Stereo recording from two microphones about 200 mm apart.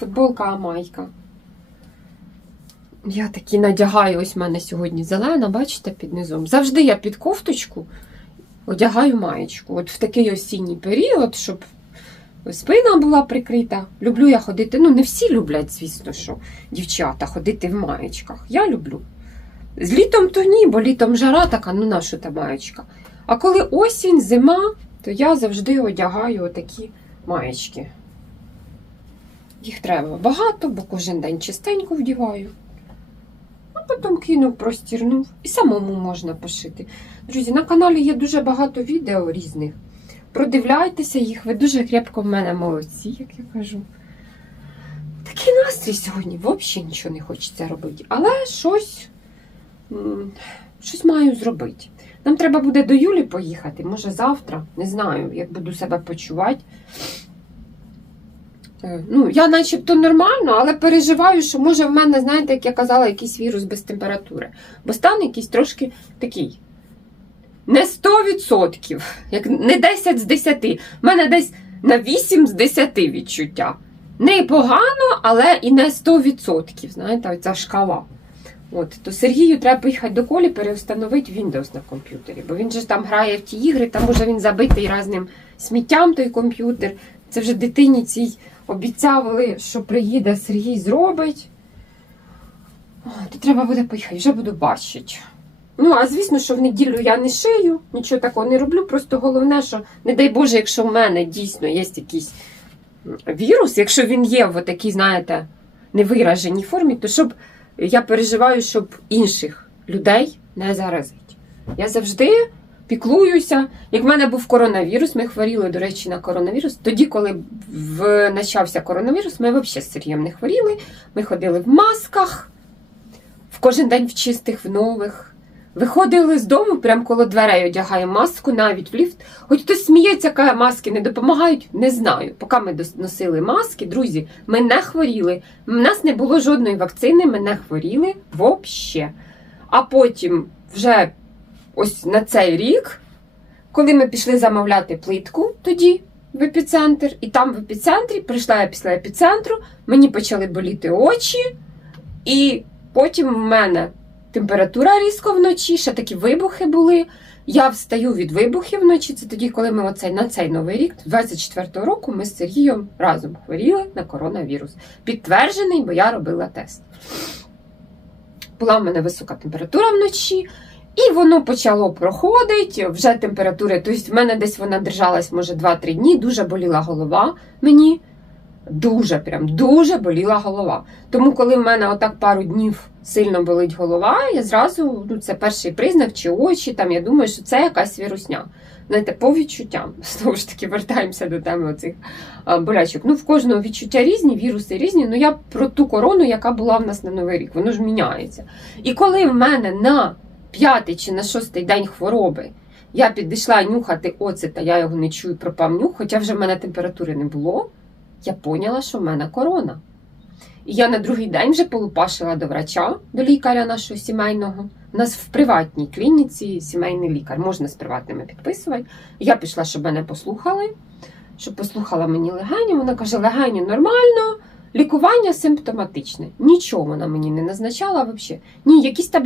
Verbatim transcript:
Футболка Амайка. Я такі надягаю, ось в мене сьогодні зелена, бачите, під низом. Завжди я під кофточку одягаю маєчку. От в такий осінній період, щоб спина була прикрита. Люблю я ходити, ну не всі люблять, звісно, що дівчата ходити в маєчках. Я люблю. З літом то ні, бо літом жара така, ну нащо та маєчка. А коли осінь, зима, то я завжди одягаю отакі маєчки. Їх треба багато, бо кожен день чистенько вдіваю. А потім кинув, простірнув. І самому можна пошити. Друзі, на каналі є дуже багато відео різних. Продивляйтеся їх, ви дуже крепко в мене молодці, як я кажу. Такий настрій сьогодні, взагалі нічого не хочеться робити. Але щось, щось маю зробити. Нам треба буде до Юлі поїхати, може завтра, не знаю, як буду себе почувати. Ну, я начебто нормально, але переживаю, що може в мене, знаєте, як я казала, якийсь вірус без температури. Бо стан якийсь трошки такий. Не сто відсотків, як не десять з десяти. В мене десь на вісім з десяти відчуття. Не погано, але і не сто відсотків, знаєте, оця шкала. От, то Сергію треба поїхати до Колі, переустановити Windows на комп'ютері. Бо він же там грає в ті ігри, там уже він забитий різним сміттям той комп'ютер. Це вже дитині цій обіцяли, що приїде Сергій зробить. То треба буде поїхати, вже буду бачити. Ну, а звісно, що в неділю я не шию, нічого такого не роблю. Просто головне, що, не дай Боже, якщо в мене дійсно є якийсь вірус, якщо він є в такій, знаєте, невираженій формі, то щоб я переживаю, щоб інших людей не заразити. Я завжди піклуюся. Як в мене був коронавірус, ми хворіли, до речі, на коронавірус. Тоді, коли почався коронавірус, ми взагалі з Сергієм не хворіли. Ми ходили в масках, в кожен день в чистих, в нових. Виходили з дому, прямо коло дверей одягаємо маску, навіть в ліфт. Хоч хтось сміється, каже, маски не допомагають, не знаю. Поки ми носили маски, друзі, ми не хворіли. У нас не було жодної вакцини, ми не хворіли взагалі. А потім вже ось на цей рік, коли ми пішли замовляти плитку тоді в епіцентр, і там в епіцентрі, прийшла я після епіцентру, мені почали боліти очі, і потім в мене температура різко вночі, ще такі вибухи були. Я встаю від вибухів вночі. Це тоді, коли ми оцей, на цей новий рік, двадцять четвертого року, ми з Сергієм разом хворіли на коронавірус. Підтверджений, бо я робила тест. Була в мене висока температура вночі, і воно почало проходити, вже температури. Тобто в мене десь вона держалась, може, два-три дні, дуже боліла голова мені. Дуже, прям, дуже боліла голова. Тому, коли в мене отак пару днів сильно болить голова, я зразу, ну, це перший признак, чи очі, там, я думаю, що це якась вірусня. Знаєте, по відчуттям. Знову ж таки, вертаємося до теми оцих болячок. Ну, в кожного відчуття різні, віруси різні, ну, я про ту корону, яка була в нас на Новий рік, воно ж міняється. І коли в мене на п'ятий чи на шостий день хвороби я підійшла нюхати оцет, а я його не чую, пропав нюх, хоча вже в мене температури не було, я поняла, що в мене корона. І я на другий день вже полупашила до врача, до лікаря нашого сімейного. У нас в приватній клініці сімейний лікар, можна з приватними підписувати. Я пішла, щоб мене послухали, щоб послухала мені легені. Вона каже, легені нормально, лікування симптоматичне. Нічого вона мені не назначала взагалі. Ні, якісь таблетки.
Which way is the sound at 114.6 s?
Centre (ahead or behind).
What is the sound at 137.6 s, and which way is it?
Speech, centre (ahead or behind).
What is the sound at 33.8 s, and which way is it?
A woman's voice, 10° left (ahead or behind).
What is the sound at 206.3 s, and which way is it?
A woman's voice, centre (ahead or behind).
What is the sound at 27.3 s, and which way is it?
A woman's voice, centre (ahead or behind).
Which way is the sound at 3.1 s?
5° right (ahead or behind).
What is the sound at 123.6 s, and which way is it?
Speech, centre (ahead or behind).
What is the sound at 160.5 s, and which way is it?
A woman's voice, centre (ahead or behind).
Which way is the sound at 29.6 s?
Centre (ahead or behind).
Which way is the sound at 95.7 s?
15° left (ahead or behind).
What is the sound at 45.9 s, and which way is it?
Speech, 15° left (ahead or behind).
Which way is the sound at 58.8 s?
Centre (ahead or behind).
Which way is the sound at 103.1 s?
Centre (ahead or behind).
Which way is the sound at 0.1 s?
5° left (ahead or behind).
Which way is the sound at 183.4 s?
Centre (ahead or behind).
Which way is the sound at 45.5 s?
15° left (ahead or behind).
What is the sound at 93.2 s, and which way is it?
A woman's voice, centre (ahead or behind).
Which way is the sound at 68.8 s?
Centre (ahead or behind).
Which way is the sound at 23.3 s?
Centre (ahead or behind).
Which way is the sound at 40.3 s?
10° left (ahead or behind).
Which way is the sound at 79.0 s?
Centre (ahead or behind).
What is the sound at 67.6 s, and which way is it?
A woman's voice, centre (ahead or behind).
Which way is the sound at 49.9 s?
5° left (ahead or behind).